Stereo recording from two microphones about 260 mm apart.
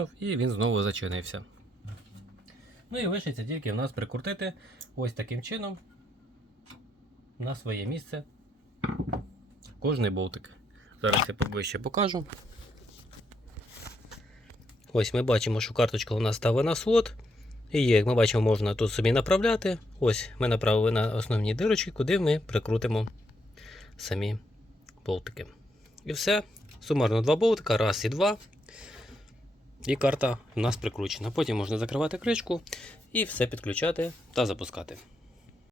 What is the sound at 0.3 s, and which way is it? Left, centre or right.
Speech, right.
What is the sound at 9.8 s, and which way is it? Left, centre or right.
Speech, right.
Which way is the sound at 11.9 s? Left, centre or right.
Centre.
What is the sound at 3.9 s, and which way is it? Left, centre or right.
Speech, right.